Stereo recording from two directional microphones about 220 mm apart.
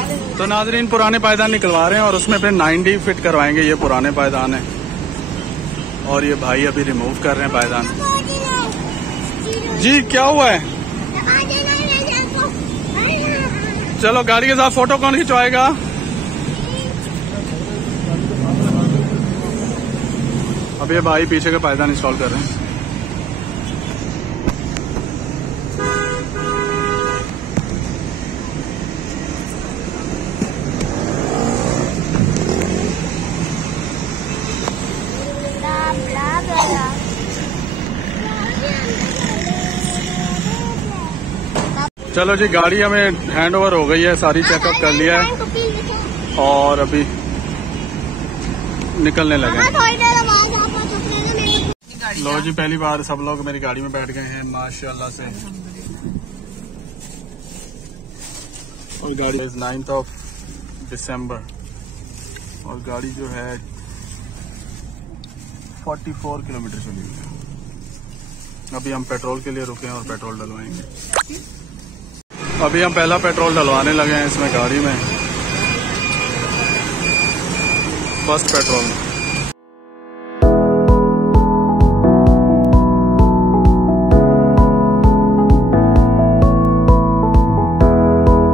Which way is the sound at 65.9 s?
10° left (ahead or behind).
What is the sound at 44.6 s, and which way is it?
A man's voice, 15° left (ahead or behind).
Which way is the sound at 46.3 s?
Centre (ahead or behind).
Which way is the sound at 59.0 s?
30° left (ahead or behind).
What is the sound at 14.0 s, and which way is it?
Speech, centre (ahead or behind).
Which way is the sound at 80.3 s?
Centre (ahead or behind).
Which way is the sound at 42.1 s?
5° right (ahead or behind).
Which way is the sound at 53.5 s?
30° left (ahead or behind).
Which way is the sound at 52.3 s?
Centre (ahead or behind).